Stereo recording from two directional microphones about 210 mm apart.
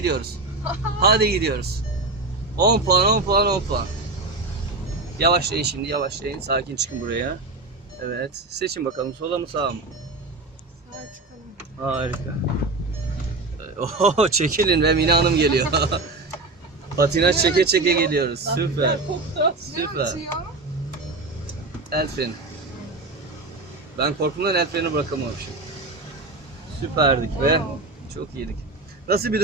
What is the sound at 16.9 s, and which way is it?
A man's voice, 50° right (ahead or behind).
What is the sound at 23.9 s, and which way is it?
A man's voice, 50° right (ahead or behind).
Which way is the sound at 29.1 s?
45° right (ahead or behind).